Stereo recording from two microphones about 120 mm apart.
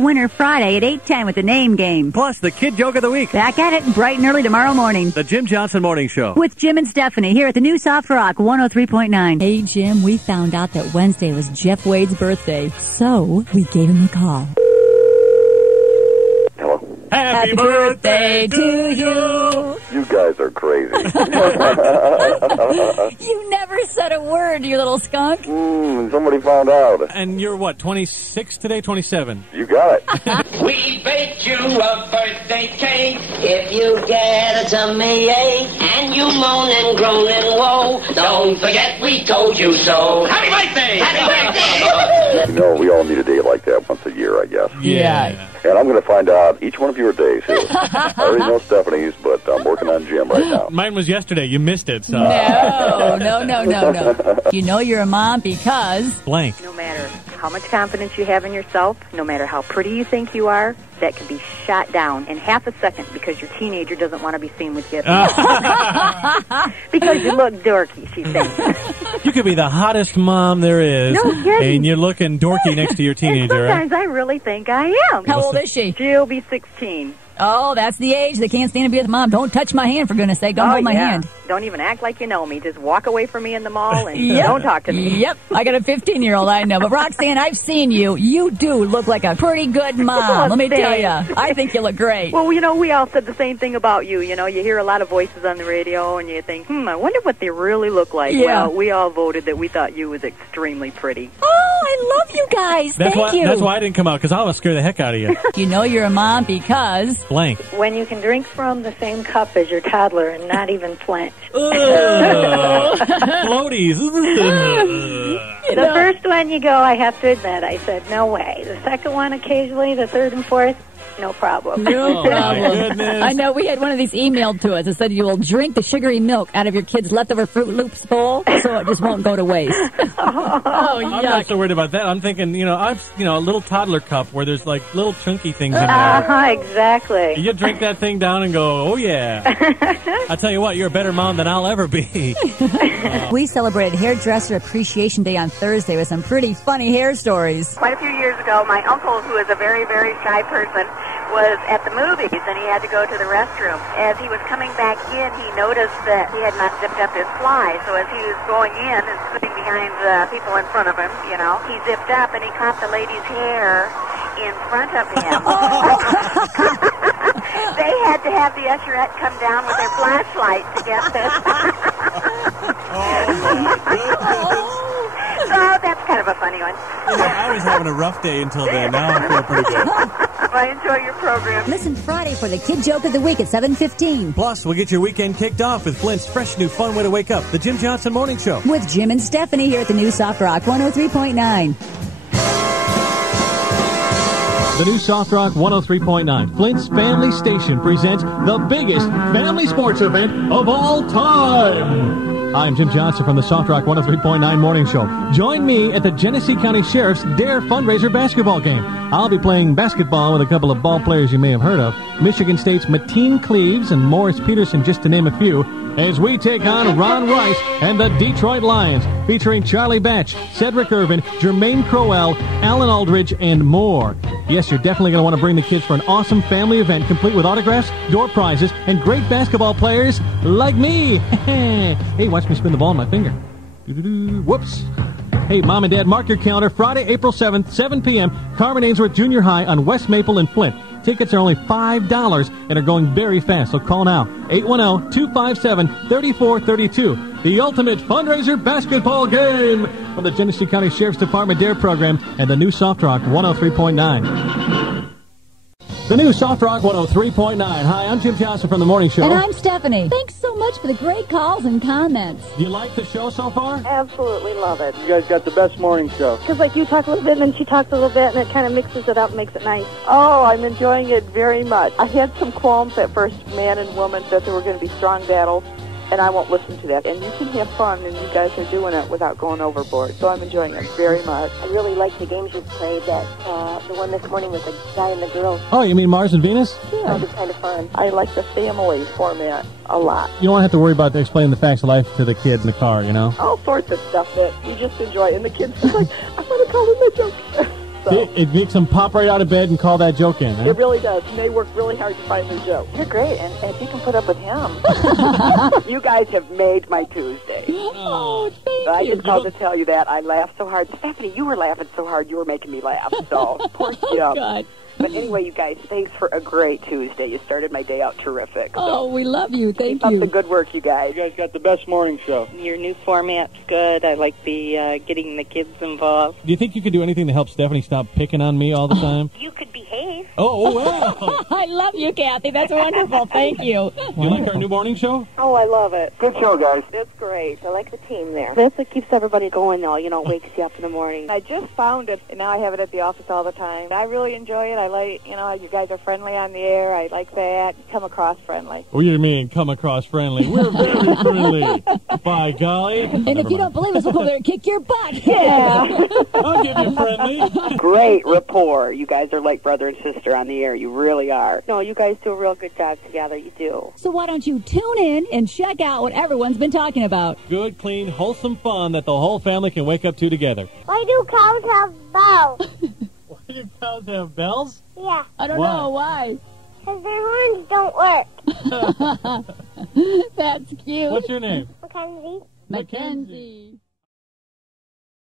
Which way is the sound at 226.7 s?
35° right (ahead or behind).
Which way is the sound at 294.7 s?
45° right (ahead or behind).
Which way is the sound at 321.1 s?
55° right (ahead or behind).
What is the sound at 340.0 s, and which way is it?
Speech, 55° right (ahead or behind).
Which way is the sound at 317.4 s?
45° right (ahead or behind).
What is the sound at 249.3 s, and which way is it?
Speech, 35° right (ahead or behind).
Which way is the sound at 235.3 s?
35° right (ahead or behind).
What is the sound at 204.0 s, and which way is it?
Speech, 35° right (ahead or behind).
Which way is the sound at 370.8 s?
45° right (ahead or behind).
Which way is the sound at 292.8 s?
45° right (ahead or behind).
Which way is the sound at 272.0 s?
40° right (ahead or behind).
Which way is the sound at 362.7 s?
65° right (ahead or behind).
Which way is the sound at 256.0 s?
35° right (ahead or behind).